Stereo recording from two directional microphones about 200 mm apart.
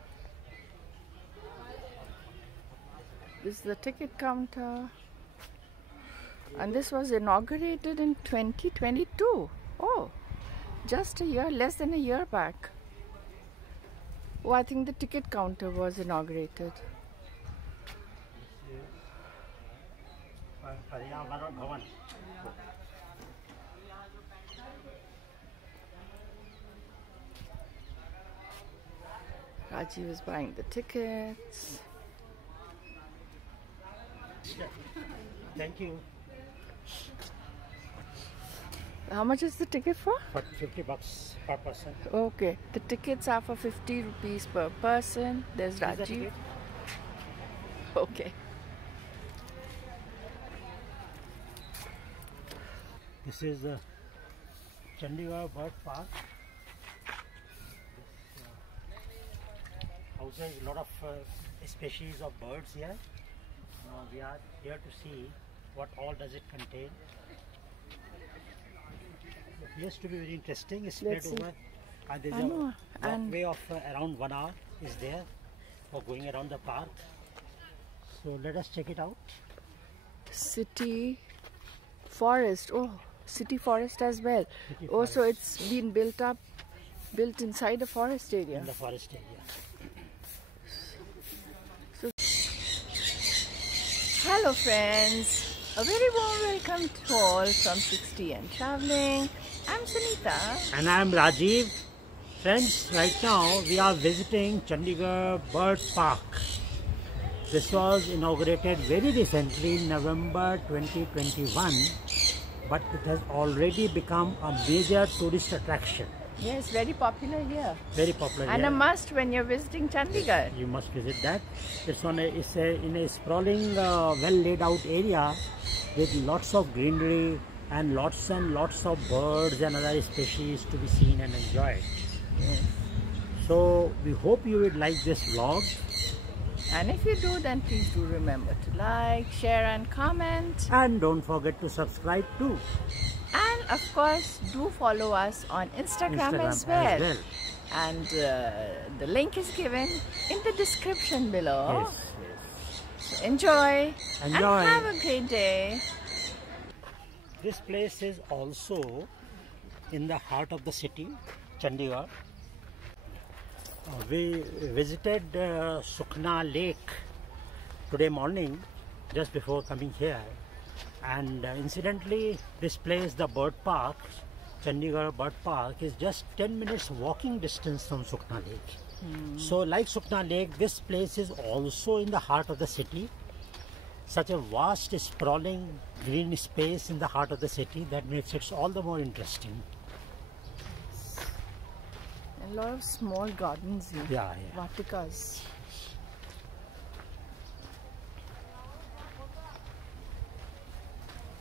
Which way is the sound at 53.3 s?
55° left (ahead or behind).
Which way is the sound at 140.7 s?
15° right (ahead or behind).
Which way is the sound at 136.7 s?
Centre (ahead or behind).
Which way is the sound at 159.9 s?
55° right (ahead or behind).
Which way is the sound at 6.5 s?
10° right (ahead or behind).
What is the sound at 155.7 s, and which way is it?
Squawk, 60° right (ahead or behind).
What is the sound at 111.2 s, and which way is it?
Speech, 30° right (ahead or behind).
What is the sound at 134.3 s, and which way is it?
Speech, 5° right (ahead or behind).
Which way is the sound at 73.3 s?
45° right (ahead or behind).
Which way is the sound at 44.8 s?
Centre (ahead or behind).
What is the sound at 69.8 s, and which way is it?
Speech, 50° right (ahead or behind).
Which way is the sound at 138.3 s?
Centre (ahead or behind).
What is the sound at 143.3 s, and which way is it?
Speech, centre (ahead or behind).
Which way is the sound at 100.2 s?
Centre (ahead or behind).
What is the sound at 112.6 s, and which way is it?
Speech, 15° right (ahead or behind).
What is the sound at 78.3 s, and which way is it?
Speech, 50° right (ahead or behind).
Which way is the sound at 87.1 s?
15° right (ahead or behind).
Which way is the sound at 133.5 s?
10° right (ahead or behind).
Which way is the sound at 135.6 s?
60° right (ahead or behind).